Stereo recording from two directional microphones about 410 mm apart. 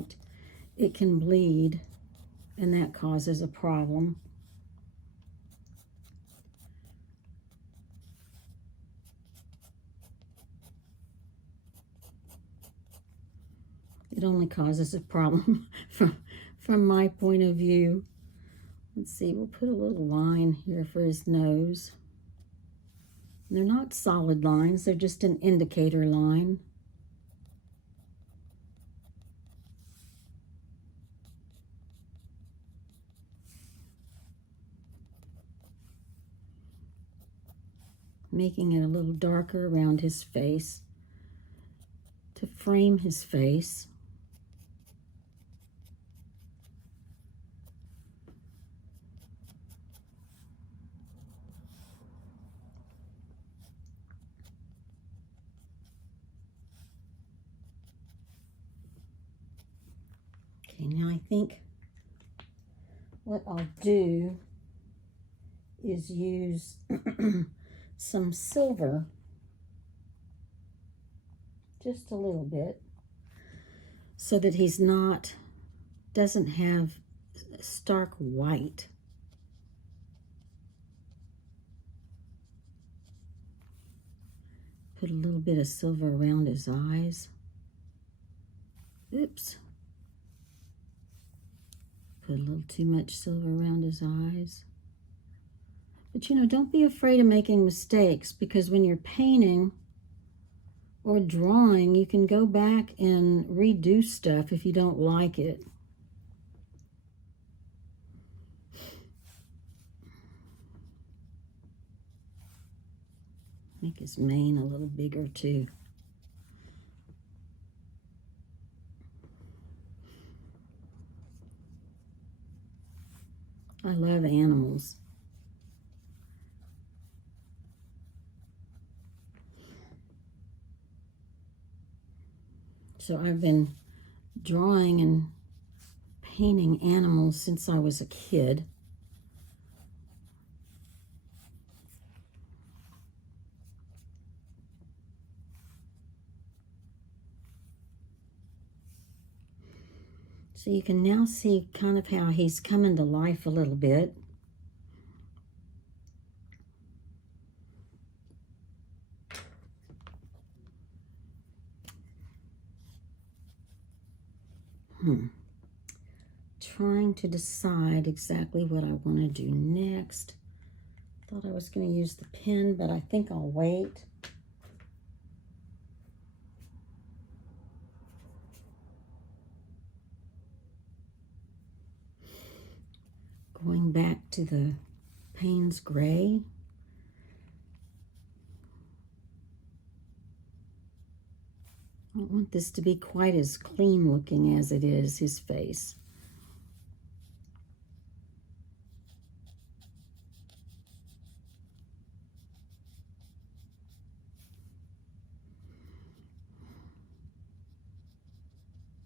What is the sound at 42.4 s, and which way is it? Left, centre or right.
Speech, centre.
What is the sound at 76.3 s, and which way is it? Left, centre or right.
A woman's voice, centre.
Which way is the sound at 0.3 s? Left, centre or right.
Centre.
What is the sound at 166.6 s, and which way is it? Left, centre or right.
A woman's voice, right.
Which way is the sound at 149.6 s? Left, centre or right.
Right.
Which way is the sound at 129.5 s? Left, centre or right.
Centre.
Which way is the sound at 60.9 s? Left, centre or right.
Centre.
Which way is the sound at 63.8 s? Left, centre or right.
Centre.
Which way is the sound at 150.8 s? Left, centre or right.
Centre.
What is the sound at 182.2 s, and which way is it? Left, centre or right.
Gasp, centre.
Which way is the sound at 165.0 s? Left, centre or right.
Right.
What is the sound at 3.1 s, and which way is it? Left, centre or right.
Speech, right.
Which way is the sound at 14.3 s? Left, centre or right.
Right.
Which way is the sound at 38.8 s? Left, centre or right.
Right.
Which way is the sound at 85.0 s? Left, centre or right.
Centre.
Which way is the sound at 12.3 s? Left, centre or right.
Centre.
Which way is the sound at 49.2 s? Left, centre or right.
Centre.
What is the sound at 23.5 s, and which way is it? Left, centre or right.
Speech, centre.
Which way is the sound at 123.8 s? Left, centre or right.
Centre.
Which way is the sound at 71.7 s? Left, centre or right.
Centre.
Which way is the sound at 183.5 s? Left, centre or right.
Centre.